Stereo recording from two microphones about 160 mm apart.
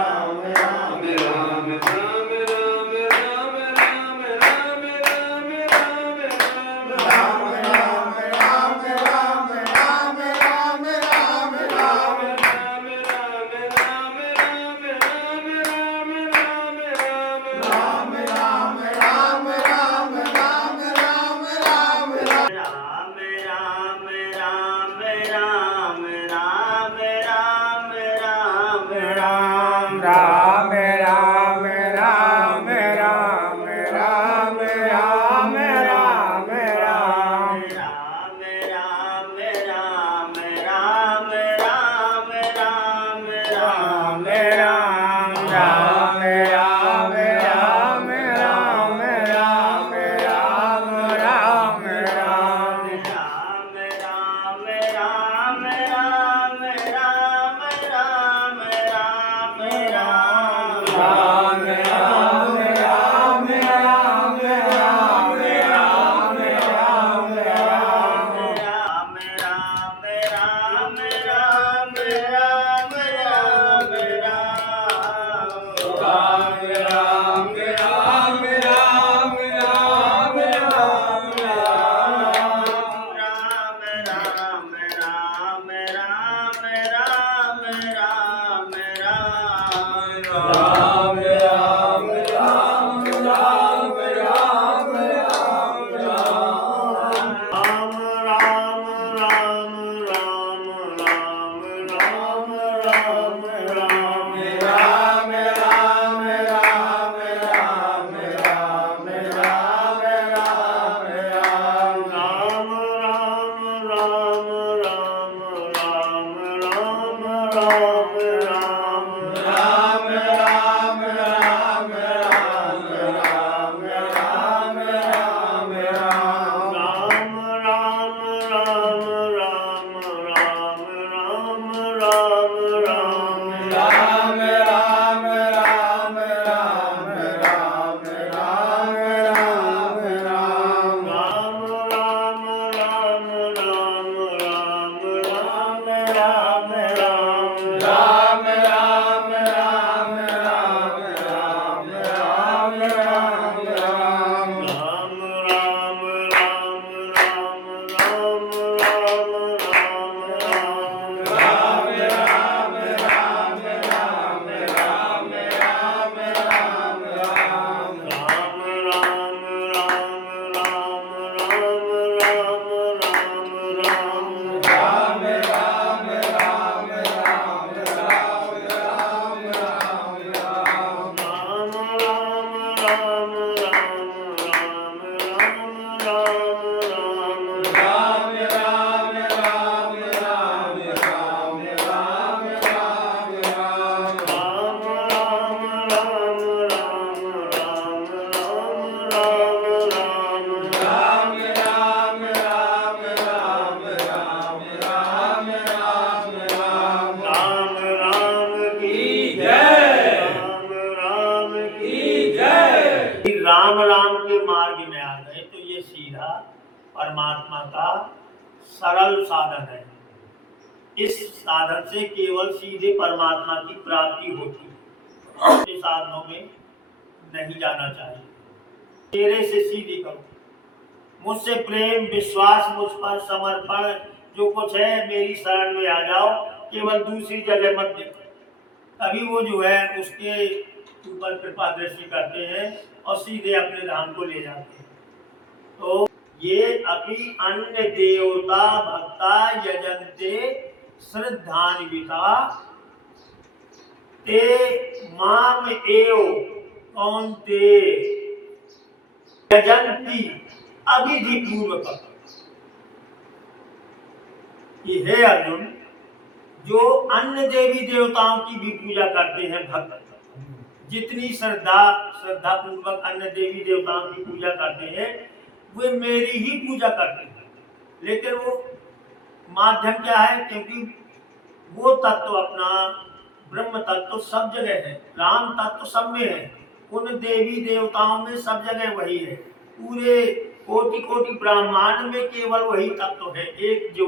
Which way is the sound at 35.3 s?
20° right (ahead or behind).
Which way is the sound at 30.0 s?
10° right (ahead or behind).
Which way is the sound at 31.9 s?
15° right (ahead or behind).